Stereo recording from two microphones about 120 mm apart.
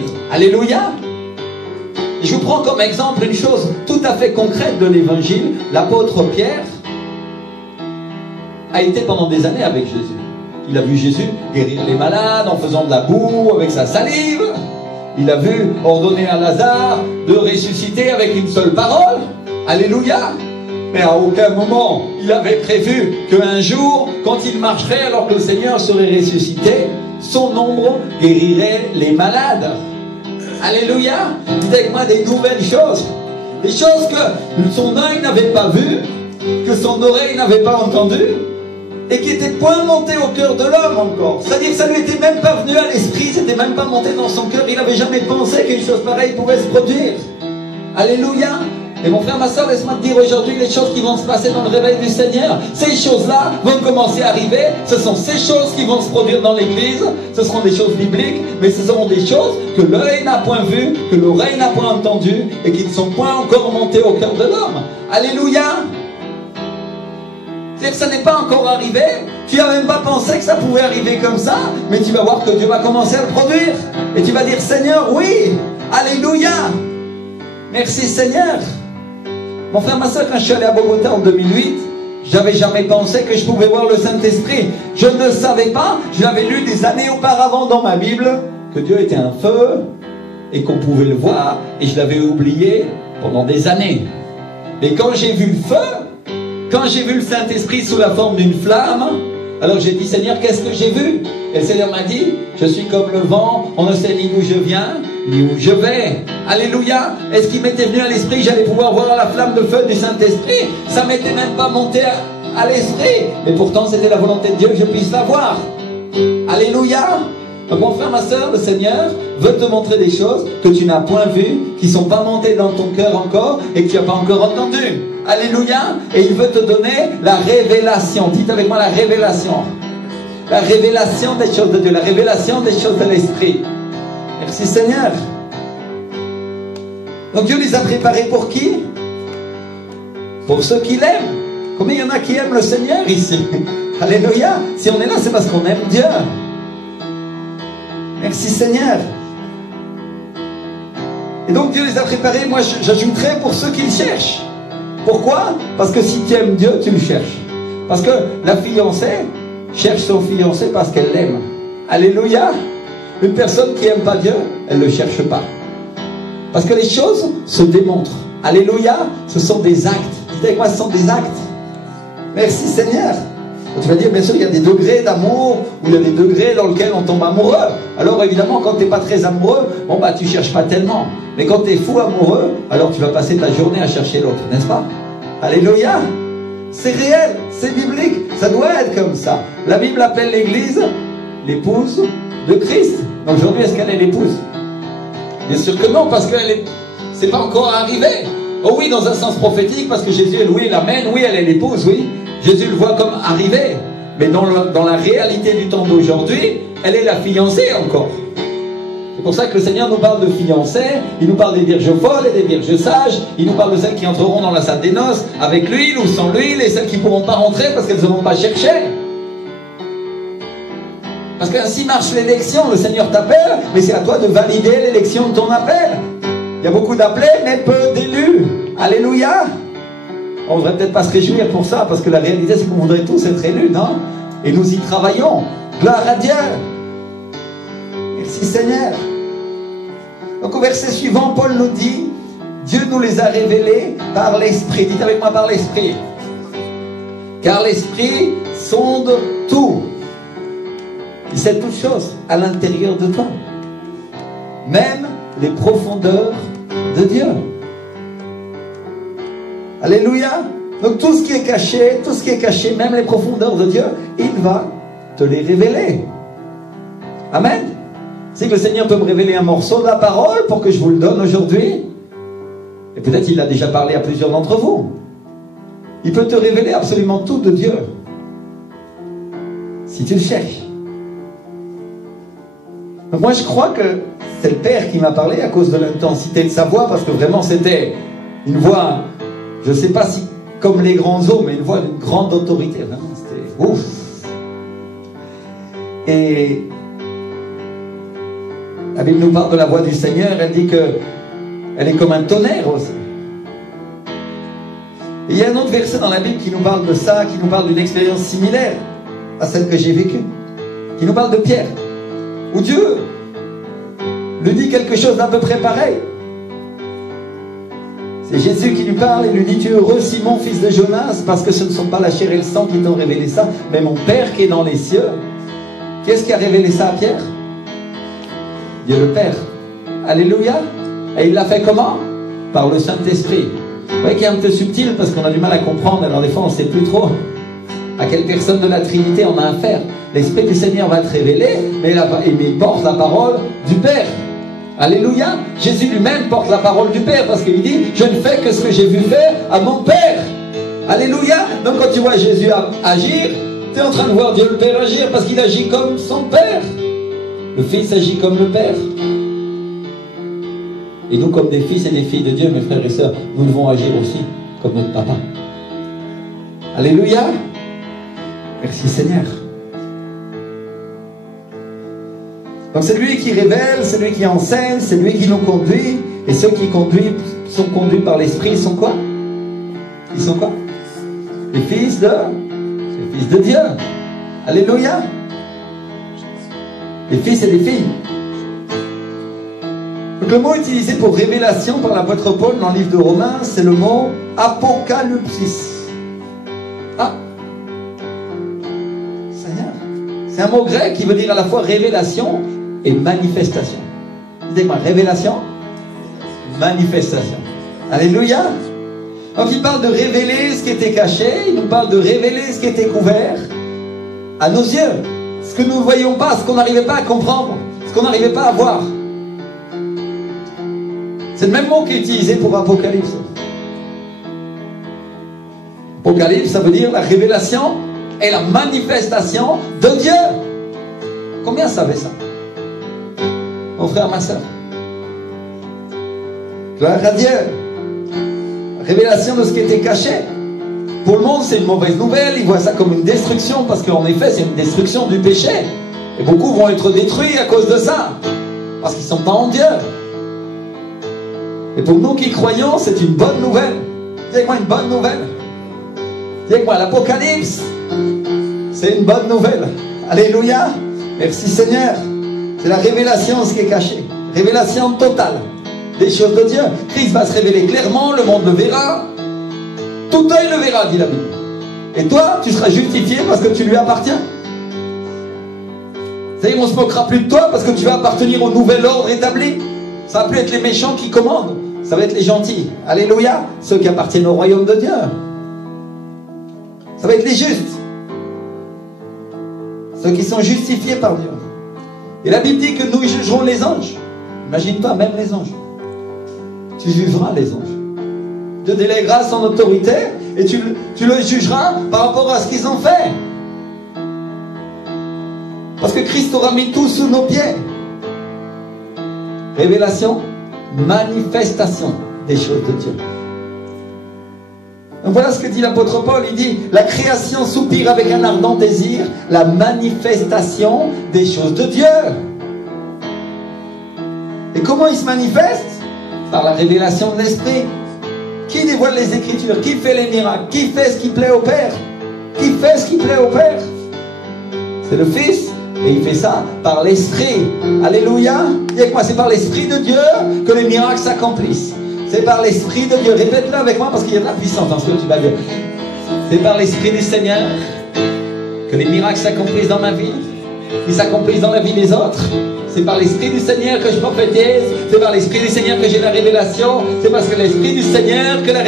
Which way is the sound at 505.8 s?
30° left (ahead or behind).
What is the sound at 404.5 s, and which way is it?
Speech, 25° left (ahead or behind).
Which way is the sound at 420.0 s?
25° left (ahead or behind).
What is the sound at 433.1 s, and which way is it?
Music, 25° left (ahead or behind).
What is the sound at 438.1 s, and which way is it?
Music, 25° left (ahead or behind).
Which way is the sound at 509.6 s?
30° left (ahead or behind).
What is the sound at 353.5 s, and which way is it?
Speech, 45° right (ahead or behind).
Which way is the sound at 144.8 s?
20° left (ahead or behind).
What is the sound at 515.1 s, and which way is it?
A man's voice, 30° left (ahead or behind).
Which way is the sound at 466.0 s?
30° left (ahead or behind).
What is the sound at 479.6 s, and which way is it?
Speech, 30° left (ahead or behind).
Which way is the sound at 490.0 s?
30° left (ahead or behind).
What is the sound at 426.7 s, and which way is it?
A man's voice, 25° left (ahead or behind).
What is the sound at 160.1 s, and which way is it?
Speech, 20° left (ahead or behind).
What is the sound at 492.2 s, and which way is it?
Speech, 30° left (ahead or behind).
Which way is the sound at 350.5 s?
25° right (ahead or behind).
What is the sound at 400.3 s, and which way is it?
Speech, 25° left (ahead or behind).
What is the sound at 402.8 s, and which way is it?
Speech, 25° left (ahead or behind).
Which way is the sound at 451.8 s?
30° left (ahead or behind).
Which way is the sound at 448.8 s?
25° left (ahead or behind).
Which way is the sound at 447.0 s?
30° left (ahead or behind).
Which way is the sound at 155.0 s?
20° left (ahead or behind).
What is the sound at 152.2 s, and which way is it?
Speech, 20° left (ahead or behind).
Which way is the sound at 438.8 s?
25° left (ahead or behind).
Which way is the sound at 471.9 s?
30° left (ahead or behind).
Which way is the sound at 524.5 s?
30° left (ahead or behind).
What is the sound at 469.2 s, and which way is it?
Music, 30° left (ahead or behind).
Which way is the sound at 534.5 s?
30° left (ahead or behind).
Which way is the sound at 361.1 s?
40° right (ahead or behind).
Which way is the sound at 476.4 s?
30° left (ahead or behind).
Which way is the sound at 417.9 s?
25° left (ahead or behind).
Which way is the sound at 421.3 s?
25° left (ahead or behind).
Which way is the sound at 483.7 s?
30° left (ahead or behind).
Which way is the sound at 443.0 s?
25° left (ahead or behind).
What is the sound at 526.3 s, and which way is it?
A man's voice, 30° left (ahead or behind).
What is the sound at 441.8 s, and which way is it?
A man's voice, 25° left (ahead or behind).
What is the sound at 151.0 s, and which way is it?
Music, 25° left (ahead or behind).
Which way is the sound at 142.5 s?
20° left (ahead or behind).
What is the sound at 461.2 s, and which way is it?
Speech, 30° left (ahead or behind).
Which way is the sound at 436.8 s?
25° left (ahead or behind).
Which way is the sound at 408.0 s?
25° left (ahead or behind).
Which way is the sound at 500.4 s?
30° left (ahead or behind).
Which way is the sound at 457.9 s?
30° left (ahead or behind).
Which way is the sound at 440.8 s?
25° left (ahead or behind).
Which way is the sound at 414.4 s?
25° left (ahead or behind).